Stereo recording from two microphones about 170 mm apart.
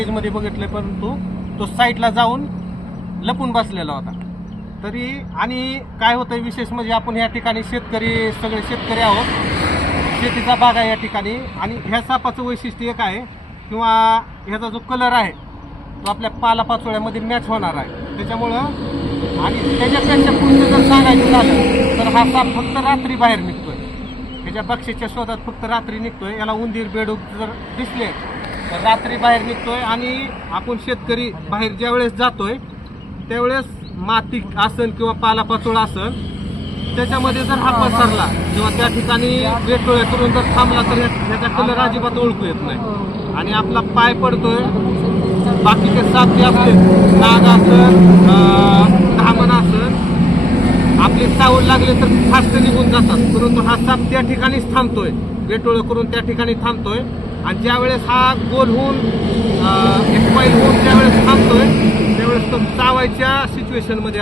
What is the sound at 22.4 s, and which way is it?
A man's voice, 40° right (ahead or behind).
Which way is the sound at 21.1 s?
90° right.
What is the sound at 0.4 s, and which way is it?
Speech, centre (ahead or behind).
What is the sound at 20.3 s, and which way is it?
Speech, 70° right (ahead or behind).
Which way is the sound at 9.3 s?
65° right (ahead or behind).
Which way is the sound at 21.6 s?
60° right (ahead or behind).